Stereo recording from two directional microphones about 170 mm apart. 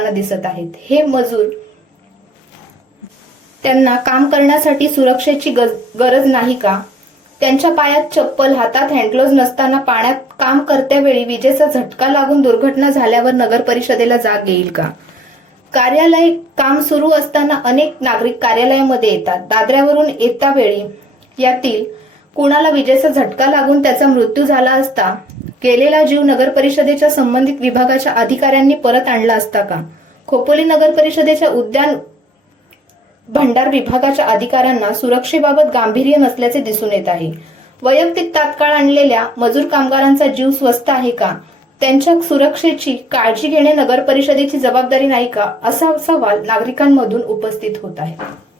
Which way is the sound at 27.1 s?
50° right (ahead or behind).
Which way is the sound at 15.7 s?
40° right (ahead or behind).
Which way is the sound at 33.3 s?
35° right (ahead or behind).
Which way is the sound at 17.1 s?
40° right (ahead or behind).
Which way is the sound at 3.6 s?
45° right (ahead or behind).